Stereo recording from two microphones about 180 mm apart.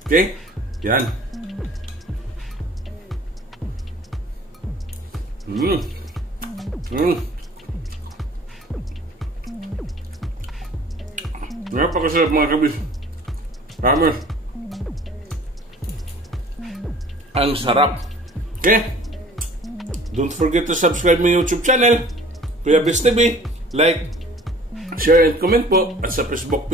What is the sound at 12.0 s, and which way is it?
Speech, 50° right (ahead or behind).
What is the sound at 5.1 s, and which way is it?
Music, centre (ahead or behind).